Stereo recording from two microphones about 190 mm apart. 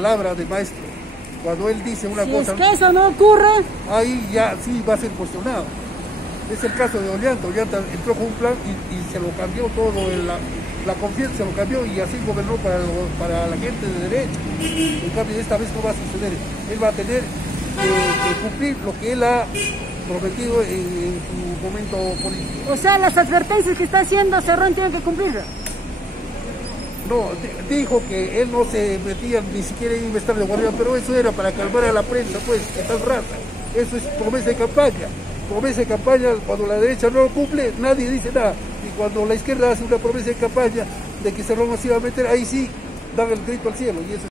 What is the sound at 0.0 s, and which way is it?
Speech, centre (ahead or behind).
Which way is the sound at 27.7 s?
5° left (ahead or behind).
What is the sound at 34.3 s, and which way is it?
Speech, 5° left (ahead or behind).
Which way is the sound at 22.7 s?
20° right (ahead or behind).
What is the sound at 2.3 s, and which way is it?
Speech, 30° right (ahead or behind).